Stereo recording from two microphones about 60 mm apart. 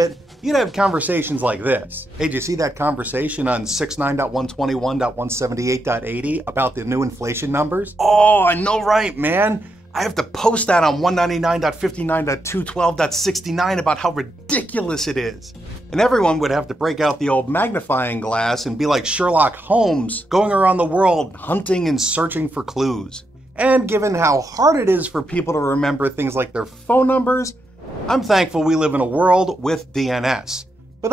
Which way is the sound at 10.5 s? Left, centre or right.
Left.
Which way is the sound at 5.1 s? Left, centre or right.
Right.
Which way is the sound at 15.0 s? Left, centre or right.
Centre.